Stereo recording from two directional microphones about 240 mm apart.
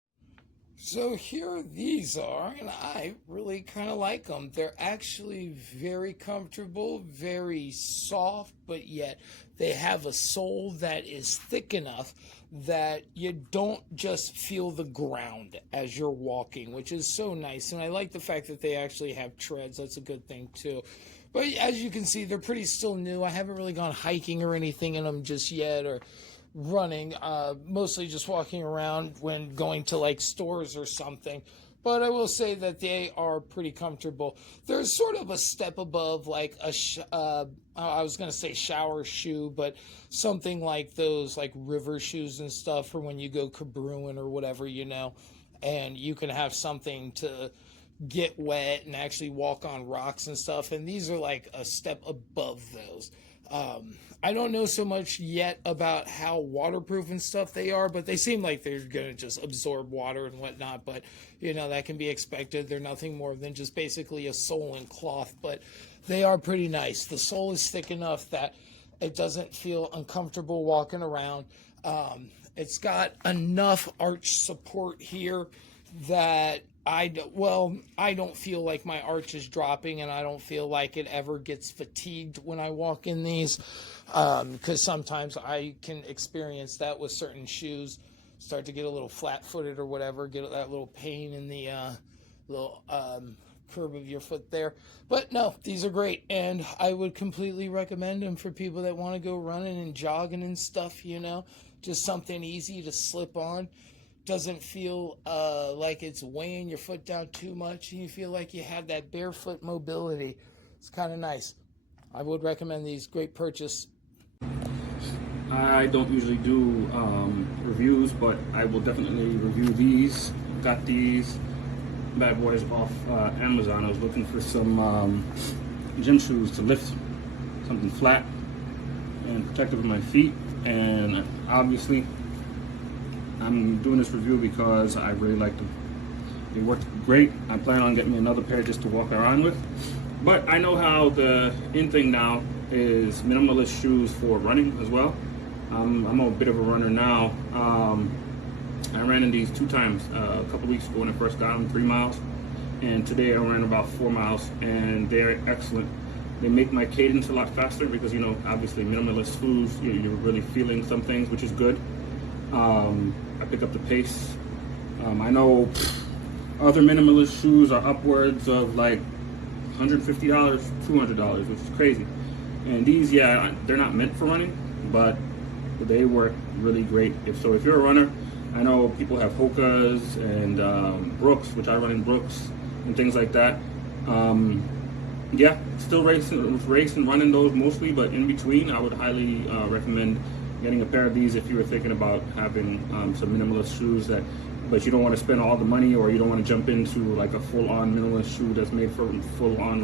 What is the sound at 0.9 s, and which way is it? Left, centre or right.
Speech, left.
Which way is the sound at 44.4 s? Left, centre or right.
Left.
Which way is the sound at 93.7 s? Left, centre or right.
Left.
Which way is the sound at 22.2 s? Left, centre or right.
Left.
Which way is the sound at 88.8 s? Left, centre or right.
Left.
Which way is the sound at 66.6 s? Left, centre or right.
Left.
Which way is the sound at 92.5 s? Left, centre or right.
Left.